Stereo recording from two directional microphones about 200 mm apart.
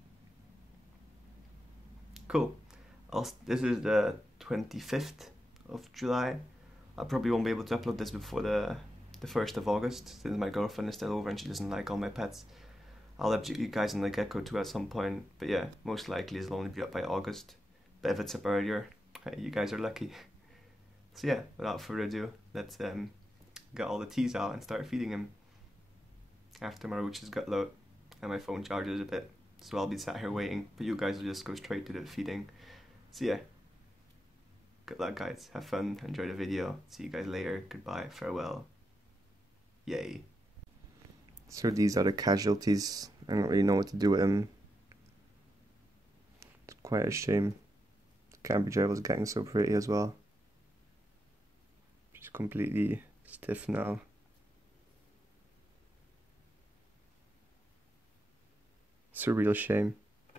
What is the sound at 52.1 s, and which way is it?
Speech, 10° right (ahead or behind).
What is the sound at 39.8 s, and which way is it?
Speech, centre (ahead or behind).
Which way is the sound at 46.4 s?
15° right (ahead or behind).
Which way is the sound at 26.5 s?
Centre (ahead or behind).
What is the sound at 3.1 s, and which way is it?
Speech, centre (ahead or behind).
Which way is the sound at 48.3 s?
15° right (ahead or behind).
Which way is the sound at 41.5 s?
15° right (ahead or behind).